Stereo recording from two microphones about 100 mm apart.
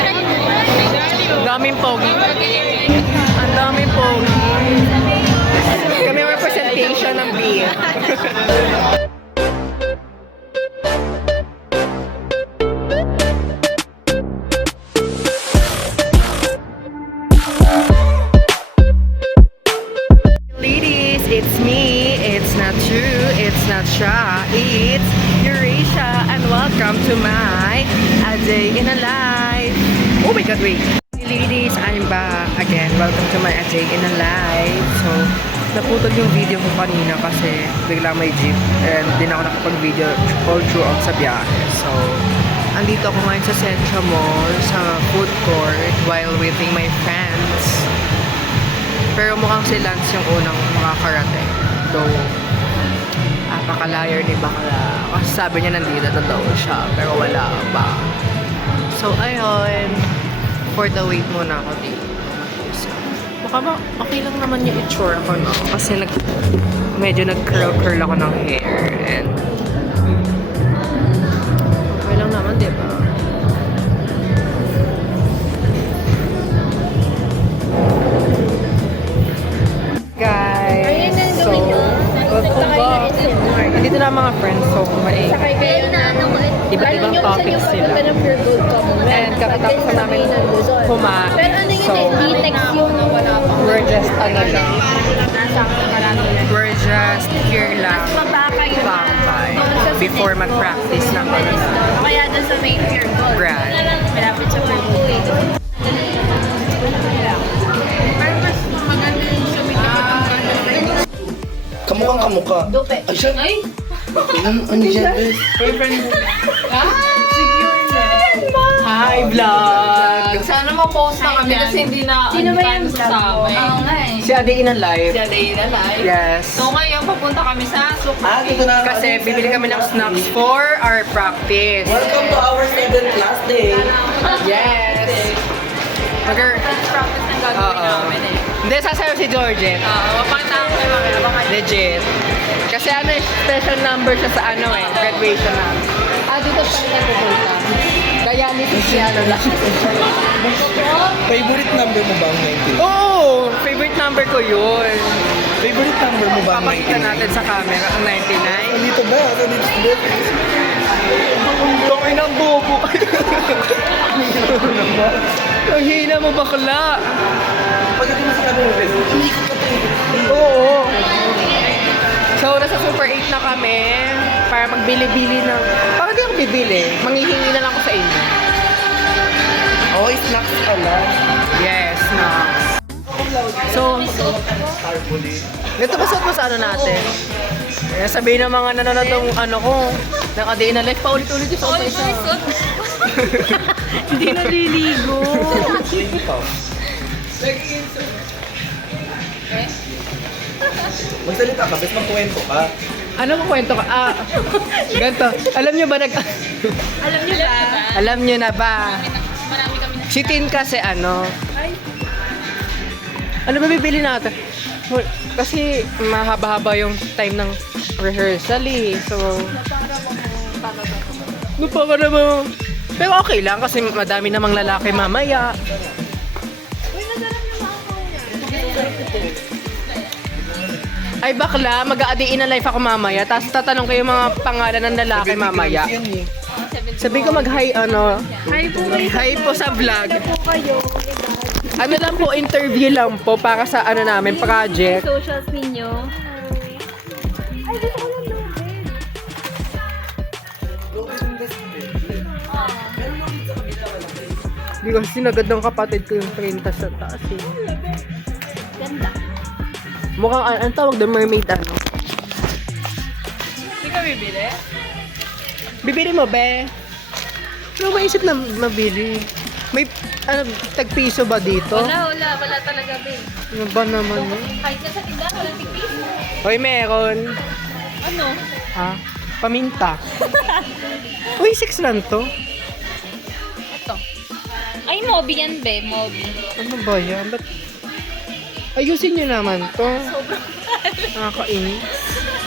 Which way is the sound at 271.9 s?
75° left (ahead or behind).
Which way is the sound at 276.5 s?
25° left (ahead or behind).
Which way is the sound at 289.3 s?
Centre (ahead or behind).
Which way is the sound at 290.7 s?
60° left (ahead or behind).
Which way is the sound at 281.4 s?
25° left (ahead or behind).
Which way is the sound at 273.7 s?
25° left (ahead or behind).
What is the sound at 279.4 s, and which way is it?
A woman's voice, 30° left (ahead or behind).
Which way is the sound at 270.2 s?
45° left (ahead or behind).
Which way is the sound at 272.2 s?
50° left (ahead or behind).